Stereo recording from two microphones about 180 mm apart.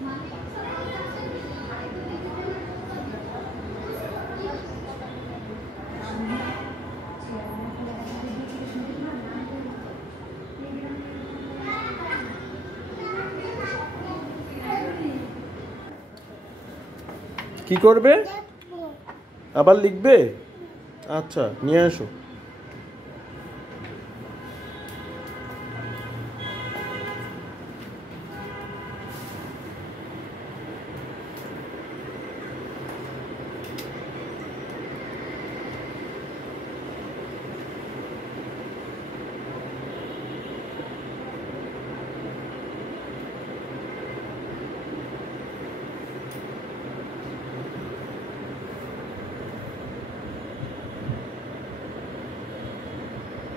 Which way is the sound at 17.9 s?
15° right (ahead or behind).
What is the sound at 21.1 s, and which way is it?
Speech, 5° right (ahead or behind).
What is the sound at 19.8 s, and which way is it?
A man's voice, 25° right (ahead or behind).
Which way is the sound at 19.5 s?
10° right (ahead or behind).